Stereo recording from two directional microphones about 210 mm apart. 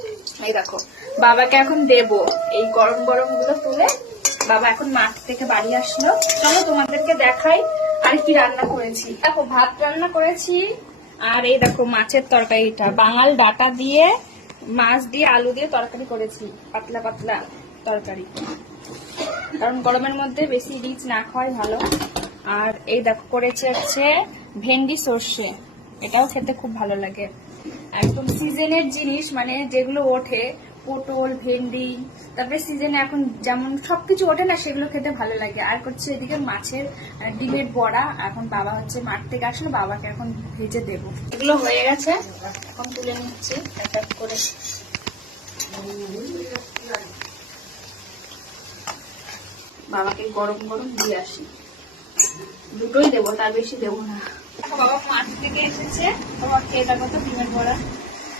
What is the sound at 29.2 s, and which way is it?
A woman's voice, 15° left (ahead or behind).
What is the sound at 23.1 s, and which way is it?
A woman's voice, 40° left (ahead or behind).